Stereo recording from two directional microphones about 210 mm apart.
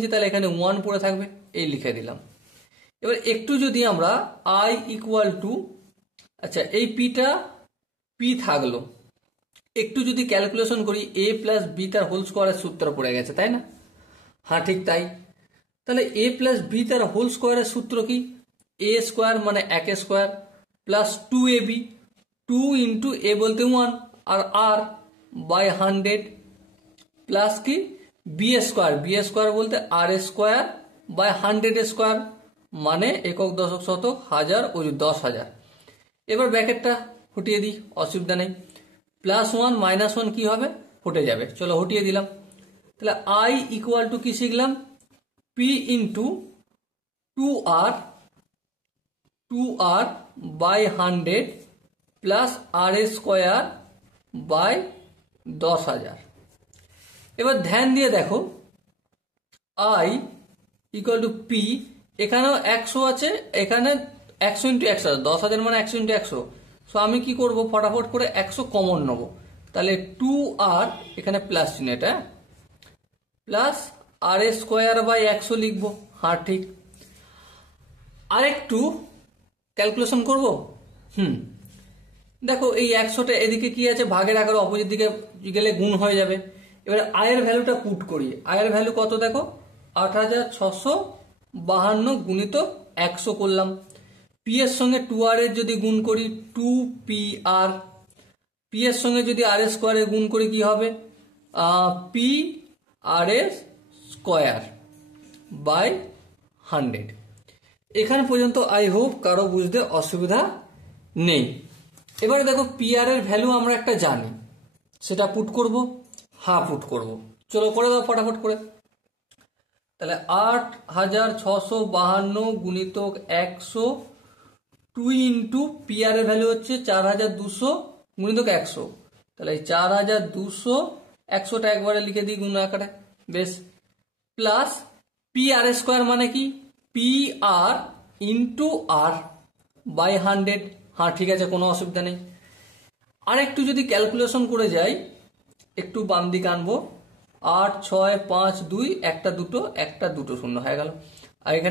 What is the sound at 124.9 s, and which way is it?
Speech, 25° right (ahead or behind).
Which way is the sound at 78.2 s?
30° right (ahead or behind).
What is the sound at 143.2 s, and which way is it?
Speech, 30° right (ahead or behind).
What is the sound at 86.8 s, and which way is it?
A man's voice, 35° right (ahead or behind).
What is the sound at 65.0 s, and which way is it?
Speech, 30° right (ahead or behind).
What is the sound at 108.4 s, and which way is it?
Speech, 40° right (ahead or behind).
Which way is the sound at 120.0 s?
25° right (ahead or behind).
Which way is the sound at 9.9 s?
25° right (ahead or behind).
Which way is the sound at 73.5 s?
25° right (ahead or behind).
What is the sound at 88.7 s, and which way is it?
A man's voice, 30° right (ahead or behind).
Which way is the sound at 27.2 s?
25° right (ahead or behind).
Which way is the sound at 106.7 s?
30° right (ahead or behind).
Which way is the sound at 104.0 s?
25° right (ahead or behind).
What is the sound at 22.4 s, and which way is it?
Speech, 25° right (ahead or behind).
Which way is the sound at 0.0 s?
25° right (ahead or behind).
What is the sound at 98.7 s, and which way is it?
A man's voice, 25° right (ahead or behind).